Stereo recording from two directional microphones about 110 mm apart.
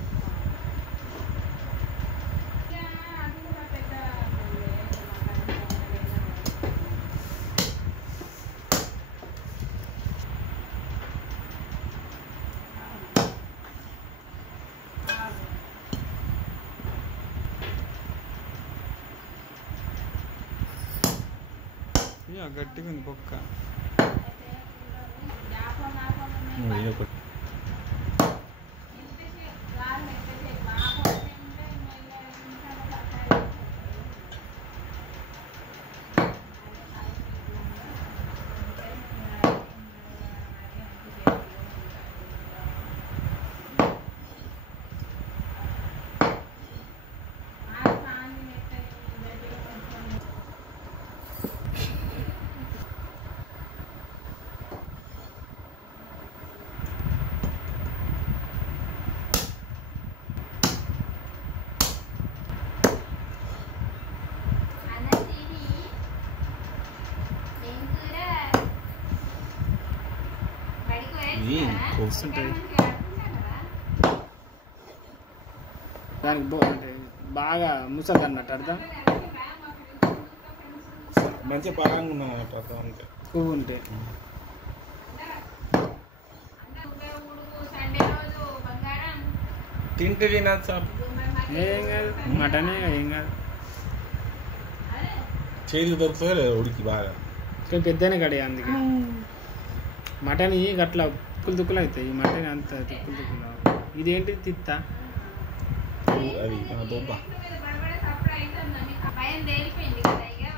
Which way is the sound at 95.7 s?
55° right (ahead or behind).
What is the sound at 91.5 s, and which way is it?
Speech, 30° left (ahead or behind).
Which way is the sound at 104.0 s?
30° left (ahead or behind).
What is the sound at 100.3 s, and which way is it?
Speech, 30° left (ahead or behind).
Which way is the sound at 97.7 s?
35° left (ahead or behind).